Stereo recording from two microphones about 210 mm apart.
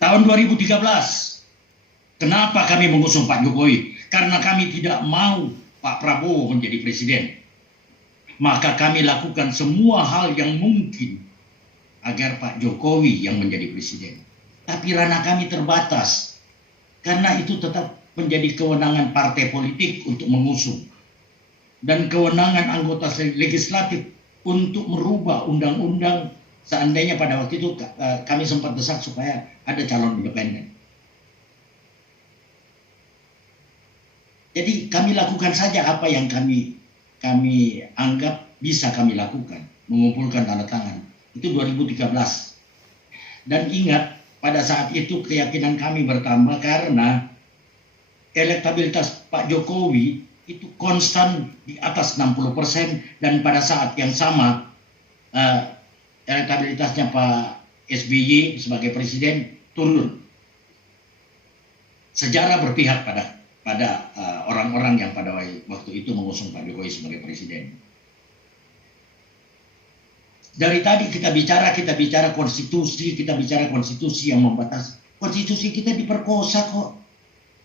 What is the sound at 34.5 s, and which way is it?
Speech, 45° left (ahead or behind).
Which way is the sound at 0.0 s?
50° left (ahead or behind).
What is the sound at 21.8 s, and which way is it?
Speech, 50° left (ahead or behind).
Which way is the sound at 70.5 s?
45° left (ahead or behind).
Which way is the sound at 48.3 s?
50° left (ahead or behind).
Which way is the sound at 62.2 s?
50° left (ahead or behind).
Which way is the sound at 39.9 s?
45° left (ahead or behind).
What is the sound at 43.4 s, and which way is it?
Speech, 45° left (ahead or behind).